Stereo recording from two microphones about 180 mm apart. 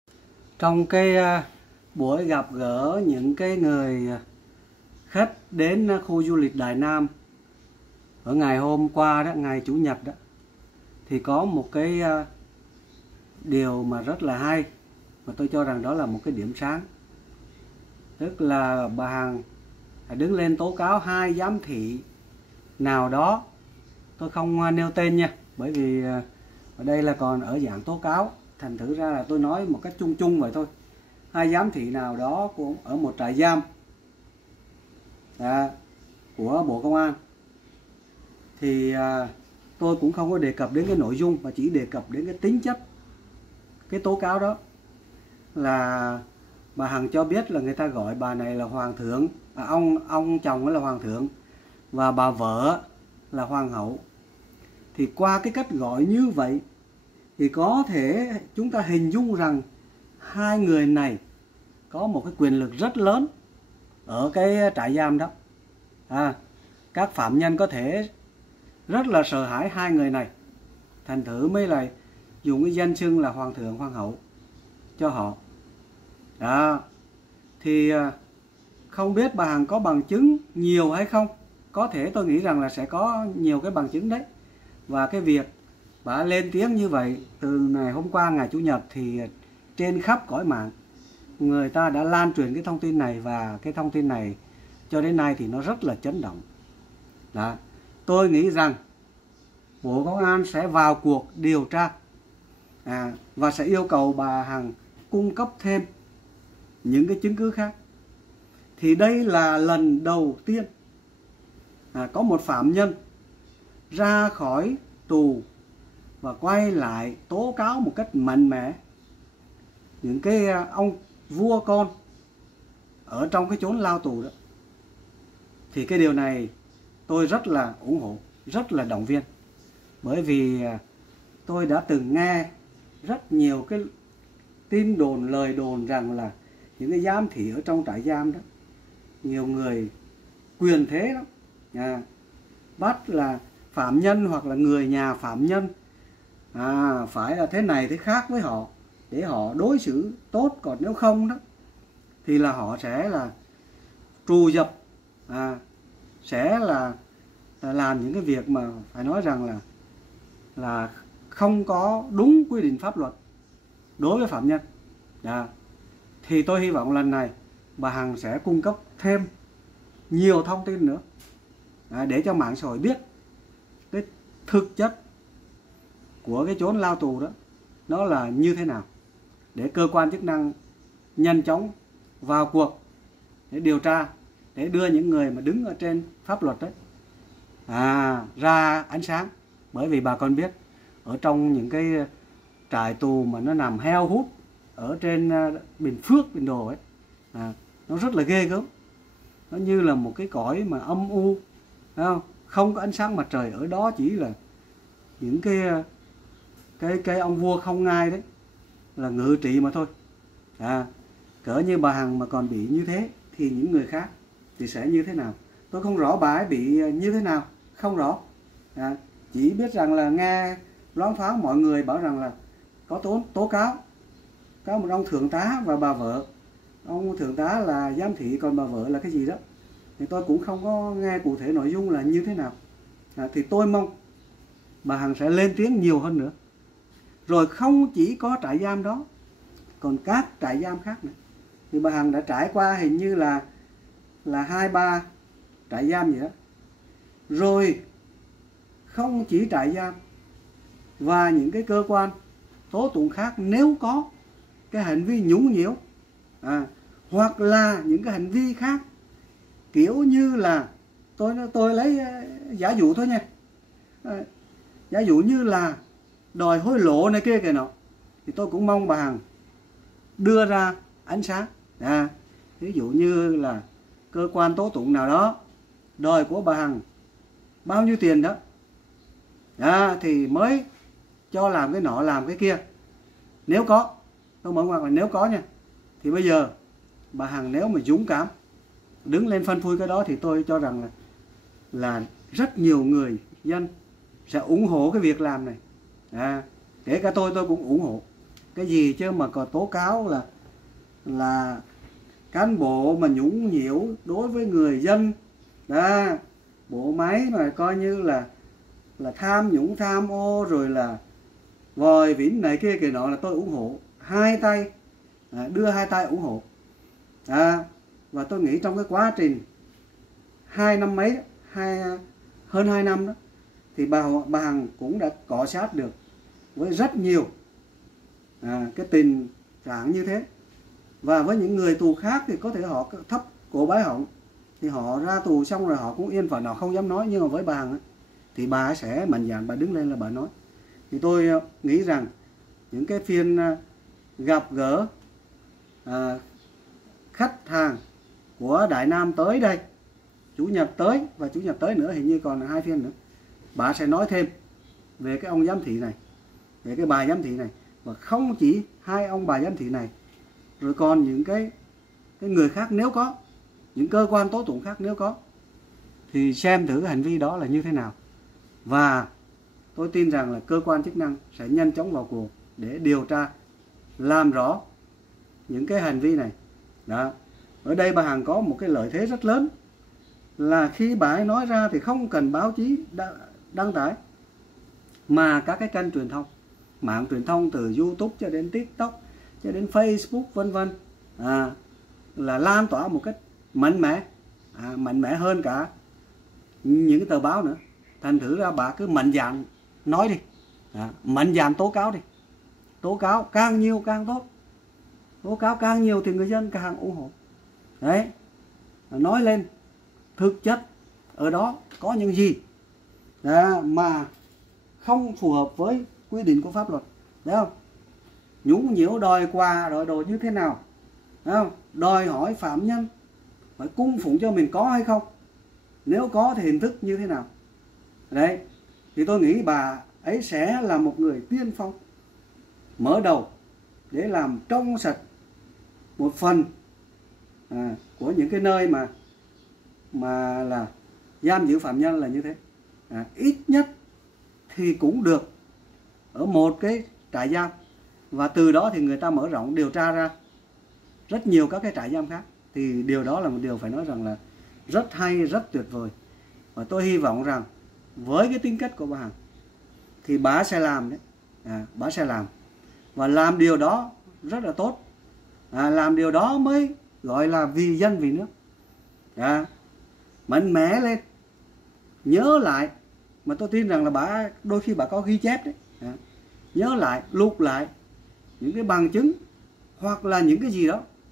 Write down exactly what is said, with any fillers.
Trong cái buổi gặp gỡ những cái người khách đến khu du lịch Đại Nam ở ngày hôm qua đó, ngày Chủ nhật đó, thì có một cái điều mà rất là hay mà tôi cho rằng đó là một cái điểm sáng. Tức là bà Hằng đứng lên tố cáo hai giám thị nào đó, tôi không nêu tên nha, bởi vì ở đây là còn ở dạng tố cáo, thành thử ra là tôi nói một cách chung chung vậy thôi. Hai giám thị nào đó cũng ở một trại giam à, của Bộ Công an, thì à, tôi cũng không có đề cập đến cái nội dung mà chỉ đề cập đến cái tính chất cái tố cáo đó. Là bà Hằng cho biết là người ta gọi bà này là hoàng thượng, à, ông ông chồng là hoàng thượng và bà vợ là hoàng hậu. Thì qua cái cách gọi như vậy thì có thể chúng ta hình dung rằng hai người này có một cái quyền lực rất lớn ở cái trại giam đó. À, các phạm nhân có thể rất là sợ hãi hai người này, thành thử mới lại dùng cái danh xưng là hoàng thượng hoàng hậu cho họ. Đó. Thì không biết bà Hằng có bằng chứng nhiều hay không. Có thể tôi nghĩ rằng là sẽ có nhiều cái bằng chứng đấy. Và cái việc bà lên tiếng như vậy từ ngày hôm qua ngày Chủ nhật thì trên khắp cõi mạng người ta đã lan truyền cái thông tin này, và cái thông tin này cho đến nay thì nó rất là chấn động. Đó. Tôi nghĩ rằng Bộ Công an sẽ vào cuộc điều tra à, và sẽ yêu cầu bà Hằng cung cấp thêm những cái chứng cứ khác. Thì đây là lần đầu tiên à, có một phạm nhân ra khỏi tù và quay lại tố cáo một cách mạnh mẽ những cái ông vua con ở trong cái chốn lao tù đó. Thì cái điều này tôi rất là ủng hộ, rất là động viên. Bởi vì tôi đã từng nghe rất nhiều cái tin đồn, lời đồn rằng là những cái giám thị ở trong trại giam đó, nhiều người quyền thế lắm à, bắt là phạm nhân hoặc là người nhà phạm nhân à, phải là thế này thế khác với họ để họ đối xử tốt, còn nếu không đó thì là họ sẽ là trù dập à, sẽ là, là làm những cái việc mà phải nói rằng là là không có đúng quy định pháp luật đối với phạm nhân à. Thì tôi hy vọng lần này bà Hằng sẽ cung cấp thêm nhiều thông tin nữa à, để cho mạng xã hội biết cái thực chất của cái chốn lao tù đó nó là như thế nào, để cơ quan chức năng nhanh chóng vào cuộc để điều tra, để đưa những người mà đứng ở trên pháp luật đấy à, ra ánh sáng. Bởi vì bà con biết ở trong những cái trại tù mà nó nằm heo hút ở trên Bình Phước, Bình Đồ ấy à, nó rất là ghê gớm. Nó như là một cái cõi mà âm u, không? không có ánh sáng mặt trời. Ở đó chỉ là những cái cái cái ông vua không ngai đấy là ngự trị mà thôi à. Cỡ như bà Hằng mà còn bị như thế thì những người khác thì sẽ như thế nào? Tôi không rõ bà ấy bị như thế nào, không rõ à, chỉ biết rằng là nghe loáng thoáng mọi người bảo rằng là có tố, tố cáo có một ông thượng tá và bà vợ. Ông thượng tá là giám thị, còn bà vợ là cái gì đó thì tôi cũng không có nghe cụ thể nội dung là như thế nào à, thì tôi mong bà Hằng sẽ lên tiếng nhiều hơn nữa. Rồi không chỉ có trại giam đó, còn các trại giam khác nữa. Thì bà Hằng đã trải qua hình như là là hai ba trại giam gì đó Rồi không chỉ trại giam và những cái cơ quan tố tụng khác nếu có cái hành vi nhũng nhiễu à, hoặc là những cái hành vi khác, kiểu như là tôi tôi lấy giả dụ thôi nha, à, giả dụ như là đòi hối lộ này kia kìa nọ, thì tôi cũng mong bà Hằng đưa ra ánh sáng. À, ví dụ như là cơ quan tố tụng nào đó đòi của bà Hằng bao nhiêu tiền đó, à, thì mới cho làm cái nọ làm cái kia. Nếu có, tôi mở ngoặc là nếu có nha, thì bây giờ bà Hằng nếu mà dũng cảm đứng lên phanh phui cái đó thì tôi cho rằng là là rất nhiều người dân sẽ ủng hộ cái việc làm này. À, kể cả tôi tôi cũng ủng hộ. Cái gì chứ mà còn tố cáo là là cán bộ mà nhũng nhiễu đối với người dân, à, bộ máy mà coi như là là tham nhũng tham ô rồi là vòi vĩnh này kia kìa nọ, là tôi ủng hộ hai tay, à, đưa hai tay ủng hộ. À, và tôi nghĩ trong cái quá trình hai năm mấy hai hơn hai năm đó thì bà bà Hằng cũng đã cọ sát được với rất nhiều à, cái tình trạng như thế. Và với những người tù khác thì có thể họ thấp cổ bái họng, thì họ ra tù xong rồi họ cũng yên phận, họ không dám nói. Nhưng mà với bà Hằng ấy, thì bà sẽ mạnh dạn, bà đứng lên là bà nói. Thì tôi nghĩ rằng những cái phiên gặp gỡ à, khách hàng của Đại Nam tới đây, Chủ nhật tới và Chủ nhật tới nữa, hình như còn là hai phiên nữa, bà sẽ nói thêm về cái ông giám thị này, về cái bà giám thị này. Và không chỉ hai ông bà giám thị này, rồi còn những cái, cái người khác nếu có, những cơ quan tố tụng khác nếu có, thì xem thử cái hành vi đó là như thế nào. Và tôi tin rằng là cơ quan chức năng sẽ nhanh chóng vào cuộc để điều tra, làm rõ những cái hành vi này. Đó. Ở đây bà Hằng có một cái lợi thế rất lớn là khi bà ấy nói ra thì không cần báo chí đăng tải, mà các cái kênh truyền thông, mạng truyền thông từ YouTube cho đến TikTok cho đến Facebook vân vân à, là lan tỏa một cách mạnh mẽ, à, mạnh mẽ hơn cả những cái tờ báo nữa. Thành thử ra bà cứ mạnh dạn nói đi, à, mạnh dạn tố cáo đi, tố cáo càng nhiều càng tốt, tố cáo càng nhiều thì người dân càng ủng hộ. Đấy, nói lên thực chất ở đó có những gì à, mà không phù hợp với quy định của pháp luật, thấy không? Nhũng nhiễu đòi quà đòi đồ như thế nào, thấy không? Đòi hỏi phạm nhân phải cung phụng cho mình có hay không, nếu có thì hình thức như thế nào. Đấy, thì tôi nghĩ bà ấy sẽ là một người tiên phong mở đầu để làm trong sạch một phần à, của những cái nơi mà mà là giam giữ phạm nhân là như thế. À, ít nhất thì cũng được ở một cái trại giam, và từ đó thì người ta mở rộng điều tra ra rất nhiều các cái trại giam khác. Thì điều đó là một điều phải nói rằng là rất hay, rất tuyệt vời. Và tôi hy vọng rằng với cái tính cách của bà Hằng thì bà sẽ làm đấy, à, bà sẽ làm và làm điều đó rất là tốt, à, làm điều đó mới gọi là vì dân vì nước. À, mạnh mẽ lên, nhớ lại, mà tôi tin rằng là bà đôi khi bà có ghi chép đấy, à, nhớ lại, lục lại những cái bằng chứng hoặc là những cái gì đó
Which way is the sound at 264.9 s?
10° right (ahead or behind).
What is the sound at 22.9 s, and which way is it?
Speech, 5° left (ahead or behind).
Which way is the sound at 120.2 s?
5° right (ahead or behind).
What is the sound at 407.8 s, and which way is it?
A man's voice, 10° left (ahead or behind).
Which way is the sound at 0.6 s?
10° right (ahead or behind).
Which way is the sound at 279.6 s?
5° right (ahead or behind).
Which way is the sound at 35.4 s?
15° right (ahead or behind).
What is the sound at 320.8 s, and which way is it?
Speech, 10° right (ahead or behind).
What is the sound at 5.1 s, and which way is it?
Speech, 10° right (ahead or behind).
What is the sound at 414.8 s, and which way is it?
Speech, 35° right (ahead or behind).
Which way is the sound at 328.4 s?
10° right (ahead or behind).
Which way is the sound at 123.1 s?
5° right (ahead or behind).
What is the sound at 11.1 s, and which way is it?
Speech, 5° right (ahead or behind).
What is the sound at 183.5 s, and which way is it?
Speech, 5° right (ahead or behind).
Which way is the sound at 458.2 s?
5° right (ahead or behind).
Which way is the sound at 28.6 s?
10° right (ahead or behind).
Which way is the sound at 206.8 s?
5° left (ahead or behind).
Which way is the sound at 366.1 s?
5° right (ahead or behind).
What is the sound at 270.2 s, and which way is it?
Speech, 5° left (ahead or behind).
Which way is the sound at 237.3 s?
Centre (ahead or behind).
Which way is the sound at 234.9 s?
10° right (ahead or behind).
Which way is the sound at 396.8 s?
10° right (ahead or behind).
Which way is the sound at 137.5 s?
10° right (ahead or behind).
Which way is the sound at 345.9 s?
10° right (ahead or behind).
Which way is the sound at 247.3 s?
10° right (ahead or behind).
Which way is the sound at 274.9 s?
5° right (ahead or behind).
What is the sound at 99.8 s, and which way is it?
Speech, 10° right (ahead or behind).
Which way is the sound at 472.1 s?
10° right (ahead or behind).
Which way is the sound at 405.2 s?
10° left (ahead or behind).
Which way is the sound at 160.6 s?
5° left (ahead or behind).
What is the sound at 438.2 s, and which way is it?
Speech, 10° right (ahead or behind).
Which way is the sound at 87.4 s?
15° right (ahead or behind).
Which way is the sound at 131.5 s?
15° right (ahead or behind).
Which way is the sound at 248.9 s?
10° right (ahead or behind).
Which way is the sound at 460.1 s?
5° right (ahead or behind).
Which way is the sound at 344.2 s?
5° right (ahead or behind).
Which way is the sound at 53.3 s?
10° right (ahead or behind).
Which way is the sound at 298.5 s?
5° right (ahead or behind).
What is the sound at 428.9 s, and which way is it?
Speech, 10° right (ahead or behind).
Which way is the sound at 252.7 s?
5° left (ahead or behind).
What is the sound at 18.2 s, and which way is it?
Speech, 5° right (ahead or behind).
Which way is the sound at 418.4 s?
10° right (ahead or behind).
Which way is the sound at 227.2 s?
10° right (ahead or behind).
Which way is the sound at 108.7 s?
10° right (ahead or behind).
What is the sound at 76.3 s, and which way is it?
Speech, 5° right (ahead or behind).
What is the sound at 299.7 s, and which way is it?
Speech, 20° right (ahead or behind).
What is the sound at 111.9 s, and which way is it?
Speech, 5° right (ahead or behind).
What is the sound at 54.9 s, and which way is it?
Speech, 10° right (ahead or behind).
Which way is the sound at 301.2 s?
20° right (ahead or behind).